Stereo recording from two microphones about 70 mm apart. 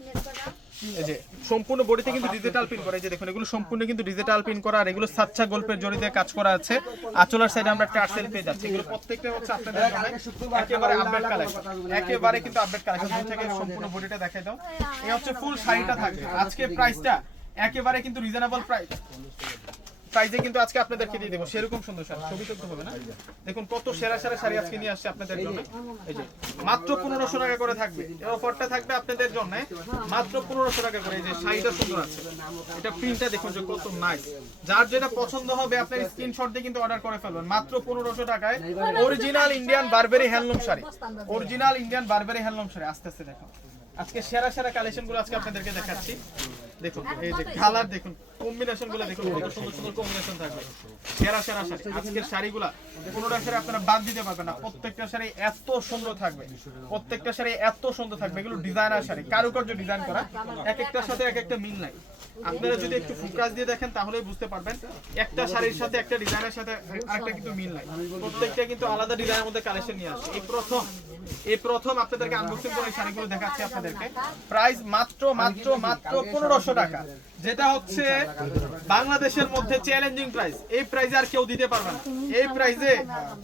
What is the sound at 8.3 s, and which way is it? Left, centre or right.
Speech, right.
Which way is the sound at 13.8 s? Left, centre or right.
Right.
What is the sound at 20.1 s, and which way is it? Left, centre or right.
Speech, right.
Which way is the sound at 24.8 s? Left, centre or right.
Right.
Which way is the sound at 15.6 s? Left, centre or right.
Centre.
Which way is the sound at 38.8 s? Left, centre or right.
Right.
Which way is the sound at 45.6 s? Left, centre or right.
Centre.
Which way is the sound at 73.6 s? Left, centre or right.
Centre.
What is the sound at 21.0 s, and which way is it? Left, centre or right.
Speech, right.